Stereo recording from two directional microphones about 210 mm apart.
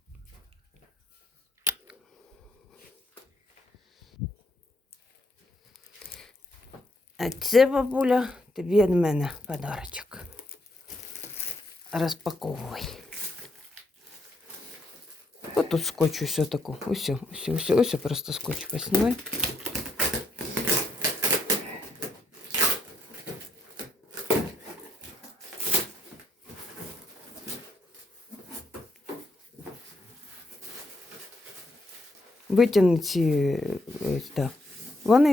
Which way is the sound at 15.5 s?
Centre (ahead or behind).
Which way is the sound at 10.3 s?
40° left (ahead or behind).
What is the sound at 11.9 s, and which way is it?
Speech, centre (ahead or behind).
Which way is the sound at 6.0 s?
5° left (ahead or behind).